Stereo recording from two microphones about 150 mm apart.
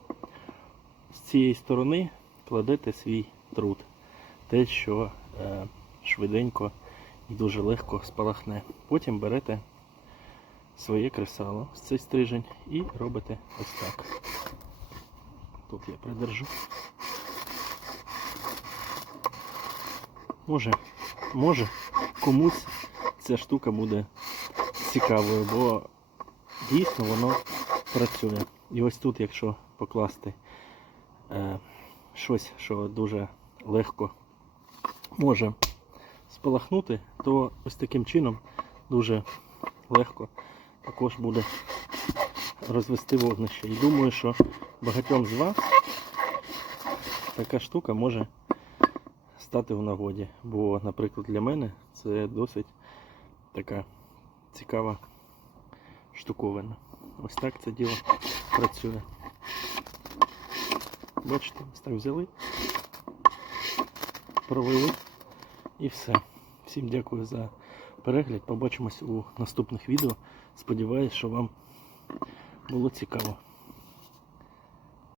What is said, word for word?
З цієї сторони кладете свій труд. Те, що е, швиденько і дуже легко спалахне. Потім берете своє кресало, цей стрижень, і робите ось так. Тут я придержу. Може, може комусь ця штука буде цікавою, бо дійсно воно працює. І ось тут, якщо покласти е, щось, що дуже легко може спалахнути, то ось таким чином дуже легко також буде розвести вогнище. І думаю, що багатьом з вас така штука може стати в нагоді. Бо, наприклад, для мене це досить така цікава штуковина. Ось так це діло працює. Бачите, ось так взяли, провели і все. Всім дякую за перегляд. Побачимось у наступних відео. Сподіваюсь, що вам було цікаво.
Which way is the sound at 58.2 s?
30° left (ahead or behind).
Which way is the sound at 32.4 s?
55° left (ahead or behind).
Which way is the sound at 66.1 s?
5° left (ahead or behind).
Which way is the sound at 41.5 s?
25° left (ahead or behind).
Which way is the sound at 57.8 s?
30° left (ahead or behind).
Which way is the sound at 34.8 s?
15° left (ahead or behind).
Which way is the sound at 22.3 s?
20° left (ahead or behind).